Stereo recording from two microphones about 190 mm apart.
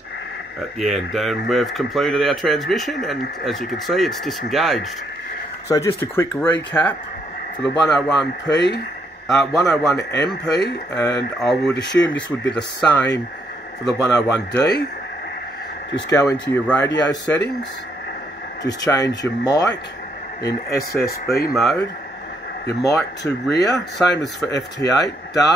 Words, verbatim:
at the end. And we've completed our transmission, and as you can see, it's disengaged. So just a quick recap for the one oh one P, uh, one oh one M P, and I would assume this would be the same for the one oh one D. Just go into your radio settings, just change your mic in S S B mode, your mic to rear, same as for F T eight, data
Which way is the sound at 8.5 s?
65° left (ahead or behind).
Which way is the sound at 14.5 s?
60° left (ahead or behind).